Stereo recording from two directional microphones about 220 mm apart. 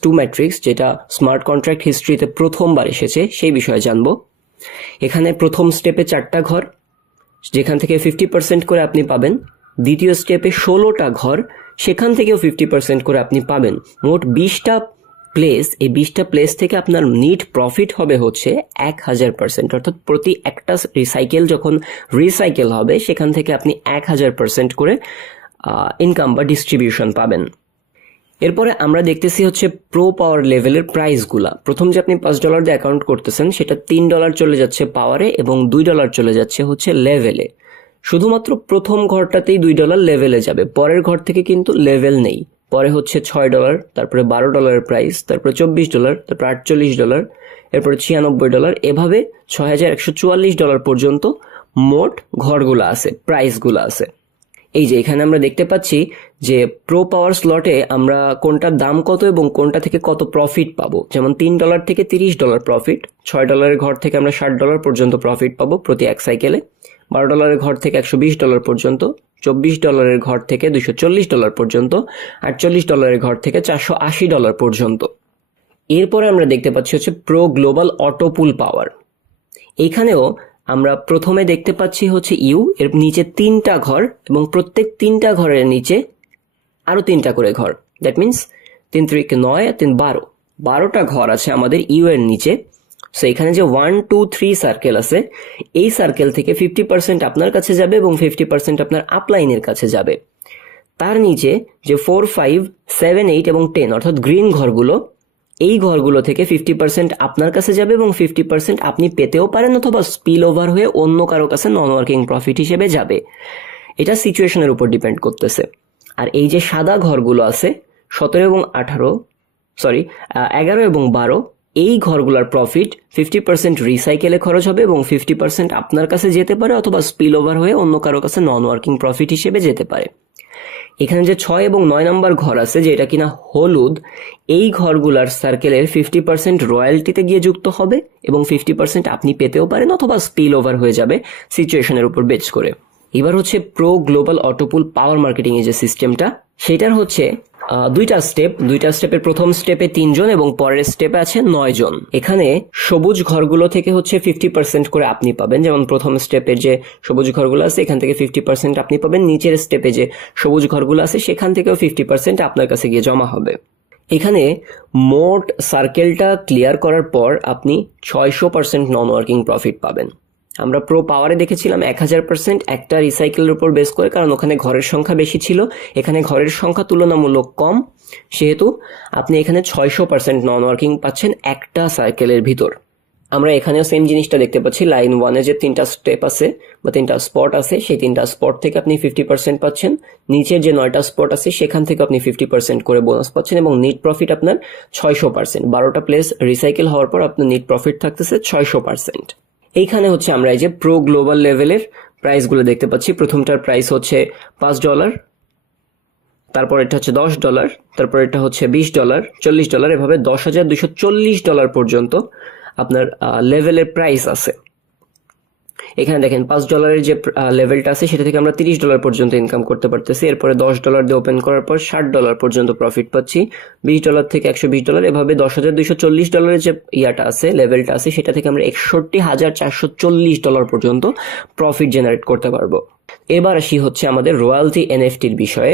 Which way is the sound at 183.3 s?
30° right (ahead or behind).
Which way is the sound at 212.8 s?
45° right (ahead or behind).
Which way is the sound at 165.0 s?
35° right (ahead or behind).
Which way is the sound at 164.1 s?
35° right (ahead or behind).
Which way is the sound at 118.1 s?
50° right (ahead or behind).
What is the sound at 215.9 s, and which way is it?
Speech, 45° right (ahead or behind).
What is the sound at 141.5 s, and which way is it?
Speech, 45° right (ahead or behind).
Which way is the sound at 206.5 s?
50° right (ahead or behind).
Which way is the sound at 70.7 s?
45° right (ahead or behind).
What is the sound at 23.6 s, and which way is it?
Speech, 45° right (ahead or behind).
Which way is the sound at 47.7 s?
40° right (ahead or behind).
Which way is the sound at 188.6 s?
35° right (ahead or behind).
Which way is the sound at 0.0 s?
35° right (ahead or behind).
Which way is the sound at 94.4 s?
40° right (ahead or behind).